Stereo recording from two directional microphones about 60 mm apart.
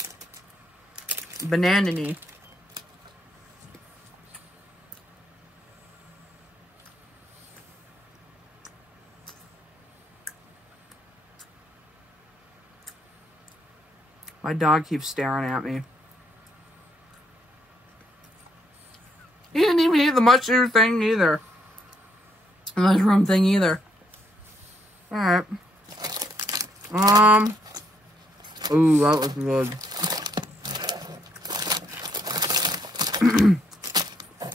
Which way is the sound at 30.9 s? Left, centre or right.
Right.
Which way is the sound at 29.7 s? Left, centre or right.
Right.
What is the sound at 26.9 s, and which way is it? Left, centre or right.
Speech, right.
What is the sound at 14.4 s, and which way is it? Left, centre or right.
Speech, centre.